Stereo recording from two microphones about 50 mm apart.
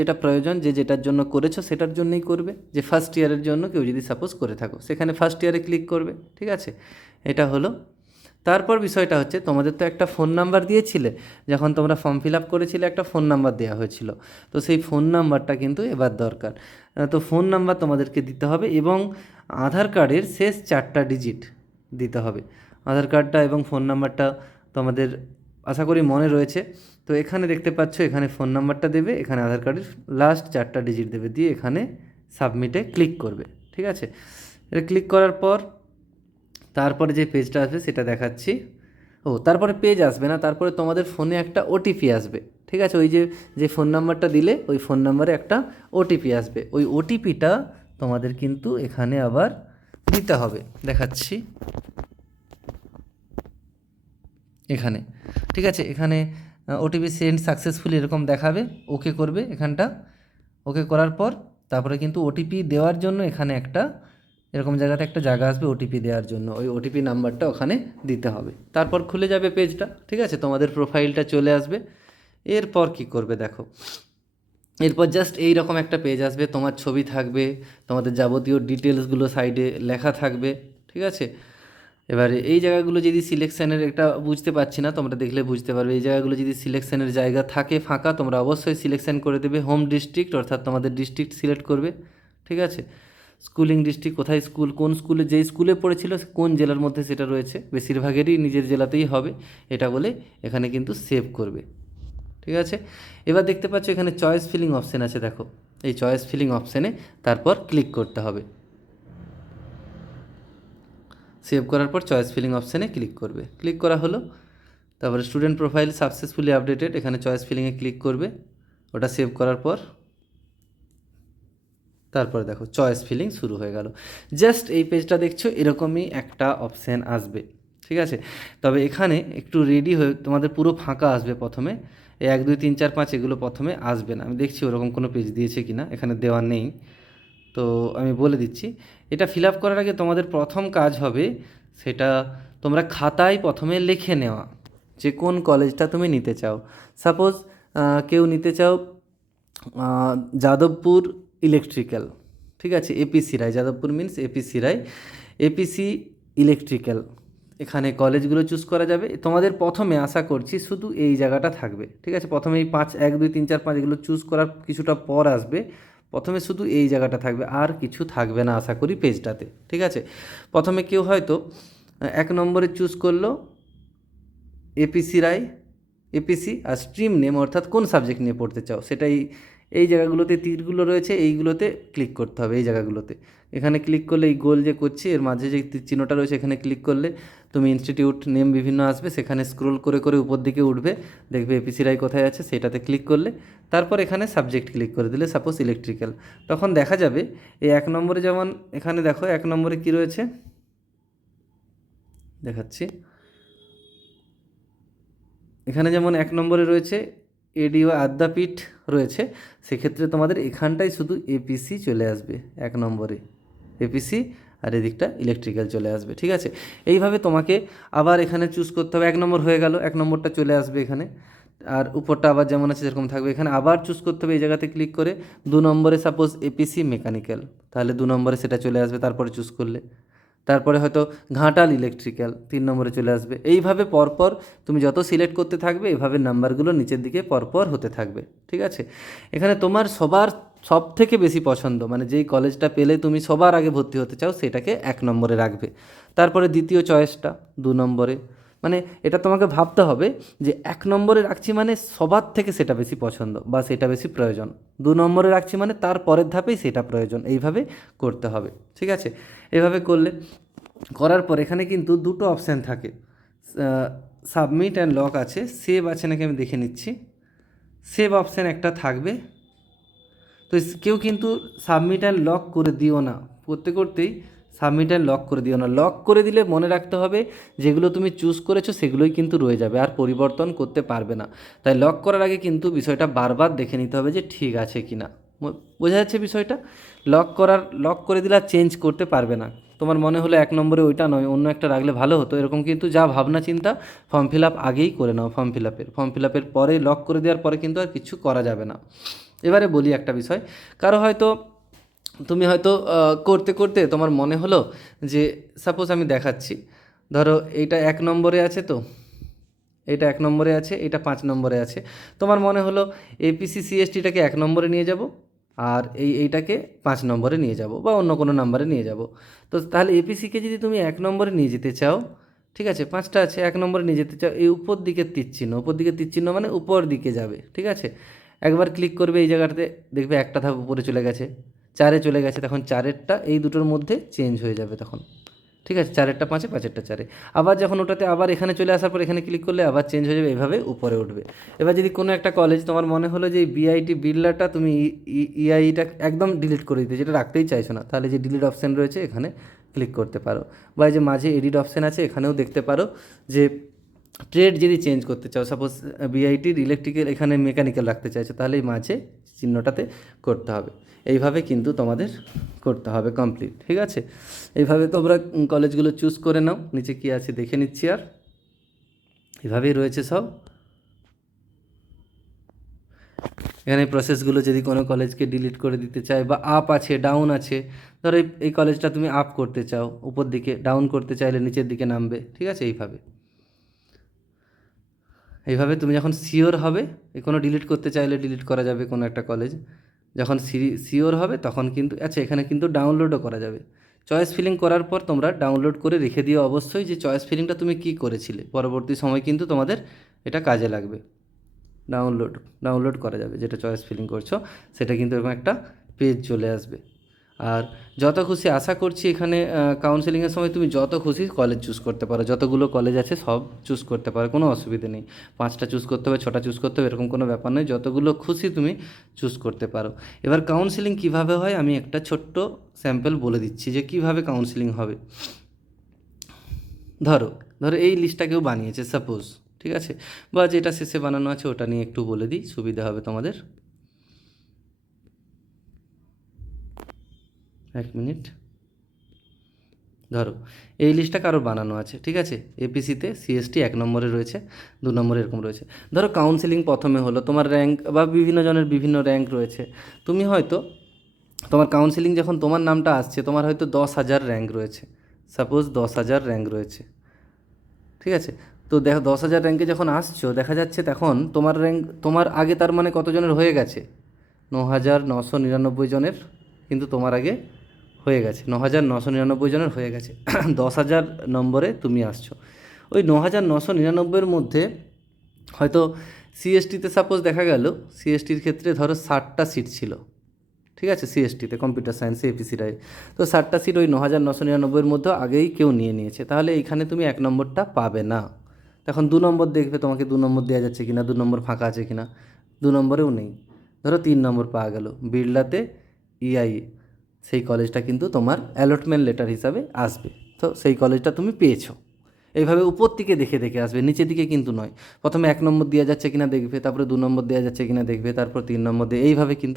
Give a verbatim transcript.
যেটা প্রয়োজন যে যেটার জন্য করেছো সেটার জন্যই করবে। যে ফার্স্ট ইয়ারের জন্য কেউ যদি সাপোজ করে থাকো সেখানে ফার্স্ট ইয়ারে ক্লিক করবে, ঠিক আছে। এটা হলো। তারপর বিষয়টা হচ্ছে তোমাদের তো একটা ফোন নাম্বার দিয়েছিলে, যখন তোমরা ফর্ম ফিল আপ করেছিলে একটা ফোন নাম্বার দেওয়া হয়েছিল, তো সেই ফোন নাম্বারটা কিন্তু এবার দরকার। তো ফোন নাম্বার তোমাদেরকে দিতে হবে এবং আধার কার্ডের শেষ চারটা ডিজিট দিতে হবে। আধার কার্ডটা এবং ফোন নাম্বারটা তোমাদের আশা করি মনে রয়েছে। তো এখানে দেখতে পাচ্ছ এখানে ফোন নাম্বারটা দেবে, এখানে আধার কার্ডের লাস্ট চারটা ডিজিট দেবে, দিয়ে এখানে সাবমিটে ক্লিক করবে, ঠিক আছে। এটা ক্লিক করার পর তারপরে যে পেজটা আসবে সেটা দেখাচ্ছি। ও তারপরে পেজ আসবে না, তারপরে তোমাদের ফোনে একটা ওটিপি আসবে, ঠিক আছে। ওই যে যে ফোন নাম্বারটা দিলে ওই ফোন নাম্বারে একটা ওটিপি আসবে, ওই ওটিপিটা তোমাদের কিন্তু এখানে আবার দিতে হবে, দেখাচ্ছি এখানে, ঠিক আছে। এখানে ওটিপি সেন্ড সাকসেসফুলি এরকম দেখাবে, ওকে করবে এখানটা। ওকে করার পর তারপরে কিন্তু ওটিপি দেওয়ার জন্য এখানে একটা এরকম জায়গাতে একটা জায়গা আসবে ওটিপি দেওয়ার জন্য, ওই ওটিপি নাম্বারটা ওখানে দিতে হবে। তারপর খুলে যাবে পেজটা, ঠিক আছে, তোমাদের প্রোফাইলটা চলে আসবে। এরপর কি করবে দেখো, এরপর জাস্ট এই রকম একটা পেজ আসবে, তোমার ছবি থাকবে, তোমাদের যাবতীয় ডিটেলসগুলো সাইডে লেখা থাকবে, ঠিক আছে। এবারে এই জায়গাগুলো যদি সিলেকশানের একটা বুঝতে পারছি না, তোমরা দেখলে বুঝতে পারবে। এই জায়গাগুলো যদি সিলেকশানের জায়গা থাকে ফাঁকা, তোমরা অবশ্যই সিলেকশান করে দেবে হোম ডিস্ট্রিক্ট, অর্থাৎ তোমাদের ডিস্ট্রিক্ট সিলেক্ট করবে, ঠিক আছে। স্কুলিং ডিস্ট্রিক্ট, কোথায় স্কুল, কোন স্কুলে, যেই স্কুলে পড়েছিল কোন জেলার মধ্যে সেটা রয়েছে, বেশিরভাগেরই নিজের জেলাতেই হবে, এটা বলে এখানে কিন্তু সেভ করবে, ঠিক আছে। এবার দেখতে পাচ্ছ এখানে চয়েস ফিলিং অপশান আছে, দেখো এই চয়েস ফিলিং অপশানে তারপর ক্লিক করতে হবে। সেভ করার পর চয়েস ফিলিং অপশানে ক্লিক করবে, ক্লিক করা হলো। তারপরে স্টুডেন্ট প্রোফাইল সাকসেসফুলি আপডেটেড, এখানে চয়েস ফিলিংয়ে ক্লিক করবে, ওটা সেভ করার পর তারপরে দেখো চয়েস ফিলিং শুরু হয়ে গেল। জাস্ট এই পেজটা দেখছো এরকমই একটা অপশান আসবে, ঠিক আছে। তবে এখানে একটু রেডি হয়ে তোমাদের পুরো ফাঁকা আসবে প্রথমে, এই এক দুই তিন চার পাঁচ এগুলো প্রথমে আসবে না। আমি দেখছি ওরকম কোনো পেজ দিয়েছে কি না, এখানে দেওয়া নেই, তো আমি বলে দিচ্ছি। এটা ফিল আপ করার আগে তোমাদের প্রথম কাজ হবে সেটা তোমরা খাতায় প্রথমে লিখে নেওয়া যে কোন কলেজটা তুমি নিতে চাও। সাপোজ কেউ নিতে চাও যাদবপুর ইলেকট্রিক্যাল, ঠিক আছে, এপিসি রায়, যাদবপুর মিনস এপিসি রায়, এপিসি ইলেকট্রিক্যাল, এখানে কলেজগুলো চুজ করা যাবে। তোমাদের প্রথমে আশা করছি শুধু এই জায়গাটা থাকবে, ঠিক আছে। প্রথমে এই পাঁচ এক দুই তিন চার পাঁচ এগুলো চুজ করার কিছুটা পর আসবে, প্রথমে শুধু এই জায়গাটা থাকবে, আর কিছু থাকবে না আশা করি পেজটাতে, ঠিক আছে। প্রথমে কেউ হয়তো এক নম্বরে চুজ করলো এপিসি রায়, এপিসি, আর স্ট্রিম নেম অর্থাৎ কোন সাবজেক্ট নিয়ে পড়তে চাও সেটাই এই জায়গাগুলোতে তীরগুলো রয়েছে এইগুলোতে ক্লিক করতে হবে, এই জায়গাগুলোতে। এখানে ক্লিক করলে এই গোল যে করছি এর মাঝে যে চিহ্নটা রয়েছে এখানে ক্লিক করলে তুমি ইনস্টিটিউট নেম বিভিন্ন আসবে, সেখানে স্ক্রোল করে করে উপর দিকে উঠবে, দেখবে এপিসি রায় কোথায় আছে সেটাতে ক্লিক করলে তারপর এখানে সাবজেক্ট ক্লিক করে দিলে সাপোজ ইলেকট্রিক্যাল, তখন দেখা যাবে এই এক নম্বরে যেমন এখানে দেখো এক নম্বরে কি রয়েছে দেখাচ্ছি, এখানে যেমন এক নম্বরে রয়েছে এডিও আদ্যাপীঠ রয়েছে, সেক্ষেত্রে তোমাদের এখানটায় শুধু এপিসি চলে আসবে এক নম্বরে, এপিসি, আর এদিকটা ইলেকট্রিক্যাল চলে আসবে, ঠিক আছে। এইভাবে তোমাকে আবার এখানে চুজ করতে হবে, এক নম্বর হয়ে গেল, এক নম্বরটা চলে আসবে এখানে, আর উপরটা আবার যেমন আছে সেরকম থাকবে, এখানে আবার চুজ করতে হবে এই জায়গাতে ক্লিক করে, দু নম্বরে সাপোজ এপিসি মেকানিক্যাল, তাহলে দু নম্বরে সেটা চলে আসবে তারপরে চুজ করলে, তারপরে হয়তো ঘাটাল ইলেকট্রিক্যাল তিন নম্বরে চলে আসবে। এইভাবে পরপর তুমি যত সিলেক্ট করতে থাকবে এভাবে নাম্বারগুলো নিচের দিকে পরপর হতে থাকবে, ঠিক আছে। এখানে তোমার সবার সব থেকে বেশি পছন্দ মানে যেই কলেজটা পেলে তুমি সবার আগে ভর্তি হতে চাও সেটাকে এক নম্বরে রাখবে, তারপরে দ্বিতীয় চয়েসটা দু নম্বরে, মানে এটা তোমাকে ভাবতে হবে যে এক নম্বরে রাখছি মানে সবার থেকে সেটা বেশি পছন্দ বা সেটা বেশি প্রয়োজন, দু নম্বরে রাখছি মানে তার পরের ধাপেই সেটা প্রয়োজন, এইভাবে করতে হবে, ঠিক আছে। এভাবে করলে করার পর এখানে কিন্তু দুটো অপশান থাকে, সাবমিট অ্যান্ড লক আছে, সেভ আছে নাকি আমি দেখে নিচ্ছি, সেভ অপশান একটা থাকবে, তো কেউ কিন্তু সাবমিট অ্যান্ড লক করে দিও না, করতে করতেই সাবমিট অ্যান্ড লক করে দিও না। লক করে দিলে মনে রাখতে হবে যেগুলো তুমি চুজ করেছো সেগুলোই কিন্তু রয়ে যাবে, আর পরিবর্তন করতে পারবে না। তাই লক করার আগে কিন্তু বিষয়টা বারবার দেখে নিতে হবে যে ঠিক আছে কি না। বোঝা যাচ্ছে বিষয়টা? লক করার লক করে দিলে আর চেঞ্জ করতে পারবে না। তোমার মনে হলো এক নম্বরে ওইটা নয় অন্য একটা রাখলে ভালো হতো, এরকম কিন্তু যা ভাবনা চিন্তা ফর্ম ফিল আপ আগেই করে নাও। ফর্ম ফিল আপের ফর্ম ফিল আপের পরে লক করে দেওয়ার পরে কিন্তু আর কিছু করা যাবে না। এবারে বলি একটা বিষয়, কারো হয়তো তুমি হয়তো করতে করতে তোমার মনে হলো যে সাপোজ আমি দেখাচ্ছি, ধরো এইটা এক নম্বরে আছে, তো এটা এক নম্বরে আছে, এটা পাঁচ নম্বরে আছে। তোমার মনে হলো এপিসি সিএসটিটাকে এক নম্বরে নিয়ে যাব আর এই এইটাকে পাঁচ নম্বরে নিয়ে যাব বা অন্য কোনো নাম্বারে নিয়ে যাব। তো তাহলে এপিসিকে যদি তুমি এক নম্বরে নিয়ে যেতে চাও, ঠিক আছে, পাঁচটা আছে, এক নম্বরে নিয়ে যেতে চাও, এই উপর দিকে তীর চিহ্ন, উপর দিকে তীর চিহ্ন মানে উপর দিকে যাবে, ঠিক আছে। একবার ক্লিক করবে এই জায়গাটাতে, দেখবে একটা ধাপ উপরে চলে গেছে, চারে চলে গেছে, তখন চারেরটা এই দুটোর মধ্যে চেঞ্জ হয়ে যাবে তখন, ঠিক আছে। চারেরটা পাঁচে, পাঁচেরটা চারে। আবার যখন ওটাতে আবার এখানে চলে আসার পর এখানে ক্লিক করলে আবার চেঞ্জ হয়ে যাবে, এভাবে উপরে উঠবে। এবার যদি কোনো একটা কলেজ তোমার মনে হলো যে বিআইটি বিড়লাটা তুমি ইআইটা একদম ডিলিট করে দিতে, যেটা রাখতেই চাইছো না, তাহলে যে ডিলিট অপশান রয়েছে এখানে ক্লিক করতে পারো, বা এই যে মাঝে এডিট অপশান আছে এখানেও দেখতে পারো যে ট্রেড যদি চেঞ্জ করতে চাও, সাপোজ বিআইটির ইলেকট্রিক্যাল এখানে মেকানিক্যাল রাখতে চাইছো, তাহলে এই মাঝে চিহ্নটাতে করতে হবে। এইভাবে কিন্তু তোমাদের করতে হবে কমপ্লিট, ঠিক আছে। এইভাবে তোমরা কলেজগুলো চুজ করে নাও। নিচে কি আছে দেখে নিচ্ছি, আর এভাবেই রয়েছে সব। এখানে প্রসেসগুলো যদি কোনো কলেজকে ডিলিট করে দিতে চায়, বা আপ আছে ডাউন আছে, ধরো এই কলেজটা তুমি আপ করতে চাও উপর দিকে, ডাউন করতে চাইলে নিচের দিকে নামবে, ঠিক আছে। এইভাবে এইভাবে তুমি যখন শিওর হবে, কোনো ডিলিট করতে চাইলে ডিলিট করা যাবে কোনো একটা কলেজ, যখন শিওর হবে তখন কিন্তু, আচ্ছা এখানে কিন্তু ডাউনলোডও করা যাবে। চয়েস ফিলিং করার পর তোমরা ডাউনলোড করে রেখে দিও অবশ্যই, যে চয়েস ফিলিংটা তুমি কি করেছিলে, পরবর্তী সময় কিন্তু তোমাদের এটা কাজে লাগবে। ডাউনলোড ডাউনলোড করা যাবে, যেটা চয়েস ফিলিং করছো সেটা কিন্তু এরকম একটা পেজ চলে আসবে। আর যত খুশি, আশা করছি এখানে কাউন্সেলিংয়ের সময় তুমি যত খুশি কলেজ চুজ করতে পারো, যতগুলো কলেজ আছে সব চুজ করতে পারো, কোনো অসুবিধা নেই। পাঁচটা চুজ করতে হবে, ছটা চুজ করতে হবে, এরকম কোনো ব্যাপার নয়, যতগুলো খুশি তুমি চুজ করতে পারো। এবার কাউন্সেলিং কিভাবে হয় আমি একটা ছোট্ট স্যাম্পল বলে দিচ্ছি যে কিভাবে কাউন্সেলিং হবে। ধরো ধরো এই লিস্টটা কেউ বানিয়েছে সাপোজ, ঠিক আছে, বা যেটা শেষে বানানো আছে ওটা নিয়ে একটু বলে দিই, সুবিধা হবে তোমাদের। এক মিনিট, ধরো এই লিস্টটা কারোর বানানো আছে, ঠিক আছে। এপিসিতে সিএসটি এক নম্বরে রয়েছে, দু নম্বরে এরকম রয়েছে। ধরো কাউন্সেলিং প্রথমে হলো, তোমার র্যাঙ্ক বা বিভিন্ন জনের বিভিন্ন র্যাঙ্ক রয়েছে, তুমি হয়তো তোমার কাউন্সেলিং যখন তোমার নামটা আসছে, তোমার হয়তো দশ হাজার র্যাঙ্ক রয়েছে, সাপোজ দশ হাজার র্যাঙ্ক রয়েছে, ঠিক আছে। তো দেখো দশ হাজার র্যাঙ্কে যখন আসছো, দেখা যাচ্ছে তখন তোমার র্যাঙ্ক তোমার আগে তার মানে কতজনের হয়ে গেছে, ন হাজার নশো নিরানব্বই জনের কিন্তু তোমার আগে হয়ে গেছে, ন হাজার নশো নিরানব্বই জনের হয়ে গেছে। দশ হাজার নম্বরে তুমি আসছো, ওই ন হাজার নশো নিরানব্বইয়ের মধ্যে হয়তো সিএসটিতে সাপোজ দেখা গেল, সিএসটির ক্ষেত্রে ধরো ষাটটা সিট ছিল, ঠিক আছে, সিএসটিতে কম্পিউটার সায়েন্সে এপিসিটায়। তো ষাটটা সিট ওই ন হাজার নশো নিরানব্বইয়ের মধ্যে আগেই কেউ নিয়ে নিয়েছে, তাহলে এইখানে তুমি এক নম্বরটা পাবে না। তখন দু নম্বর দেখবে তোমাকে দু নম্বর দেওয়া যাচ্ছে কিনা, দু নম্বর ফাঁকা আছে কিনা, দু নম্বরেও নেই। ধরো তিন নম্বর পাওয়া গেল বিড়লাতে ইআই, সেই কলেজটা কিন্তু তোমার অ্যালটমেন্ট লেটার হিসাবে আসবে, তো সেই কলেজটা তুমি পেয়েছো। এইভাবে উপর থেকে দেখে দেখে আসবে, নিচের দিকে কিন্তু নয়। প্রথমে এক নম্বর দেওয়া যাচ্ছে কিনা দেখবে, তারপরে দু নম্বর দেওয়া যাচ্ছে কিনা দেখবে, তারপর তিন নম্বর দিয়ে, এইভাবে কিন্তু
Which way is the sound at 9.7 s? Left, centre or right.
Right.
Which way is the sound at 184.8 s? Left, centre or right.
Centre.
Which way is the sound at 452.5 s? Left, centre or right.
Right.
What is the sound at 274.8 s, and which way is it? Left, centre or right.
Speech, centre.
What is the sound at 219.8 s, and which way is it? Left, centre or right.
Speech, left.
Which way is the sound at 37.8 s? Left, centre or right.
Left.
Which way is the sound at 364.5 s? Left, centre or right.
Right.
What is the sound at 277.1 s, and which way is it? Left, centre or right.
Speech, right.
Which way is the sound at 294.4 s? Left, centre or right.
Right.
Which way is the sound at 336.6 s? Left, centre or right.
Right.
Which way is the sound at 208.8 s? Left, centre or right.
Right.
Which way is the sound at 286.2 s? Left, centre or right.
Centre.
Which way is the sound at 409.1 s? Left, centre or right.
Right.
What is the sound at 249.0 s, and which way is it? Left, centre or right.
Speech, right.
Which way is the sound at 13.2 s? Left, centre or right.
Centre.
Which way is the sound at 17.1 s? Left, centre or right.
Centre.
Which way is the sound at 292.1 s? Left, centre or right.
Left.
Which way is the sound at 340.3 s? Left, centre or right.
Right.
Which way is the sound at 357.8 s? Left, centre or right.
Right.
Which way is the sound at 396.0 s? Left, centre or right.
Right.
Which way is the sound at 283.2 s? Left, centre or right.
Centre.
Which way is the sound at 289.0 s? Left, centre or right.
Left.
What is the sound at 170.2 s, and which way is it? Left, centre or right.
Speech, right.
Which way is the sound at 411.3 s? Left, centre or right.
Centre.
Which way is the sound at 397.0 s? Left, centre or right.
Centre.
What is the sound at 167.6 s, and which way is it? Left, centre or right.
A man's voice, left.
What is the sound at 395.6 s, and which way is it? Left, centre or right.
Speech, centre.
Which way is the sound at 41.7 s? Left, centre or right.
Right.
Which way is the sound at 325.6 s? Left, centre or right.
Right.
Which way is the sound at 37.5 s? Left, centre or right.
Centre.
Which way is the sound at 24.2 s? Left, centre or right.
Centre.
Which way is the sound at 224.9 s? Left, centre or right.
Centre.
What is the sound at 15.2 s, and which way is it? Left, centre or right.
Speech, right.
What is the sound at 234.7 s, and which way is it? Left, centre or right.
Speech, centre.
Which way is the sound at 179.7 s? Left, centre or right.
Left.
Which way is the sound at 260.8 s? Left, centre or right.
Centre.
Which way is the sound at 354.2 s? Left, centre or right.
Right.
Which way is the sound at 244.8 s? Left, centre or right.
Centre.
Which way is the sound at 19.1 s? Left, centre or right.
Centre.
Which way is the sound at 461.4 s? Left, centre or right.
Right.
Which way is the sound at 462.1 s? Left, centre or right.
Right.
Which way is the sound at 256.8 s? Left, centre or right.
Right.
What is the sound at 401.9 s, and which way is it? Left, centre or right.
Speech, right.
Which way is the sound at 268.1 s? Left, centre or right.
Right.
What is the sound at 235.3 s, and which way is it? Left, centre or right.
Speech, centre.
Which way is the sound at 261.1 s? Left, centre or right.
Left.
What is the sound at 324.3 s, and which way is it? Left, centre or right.
Speech, right.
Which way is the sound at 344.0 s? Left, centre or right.
Centre.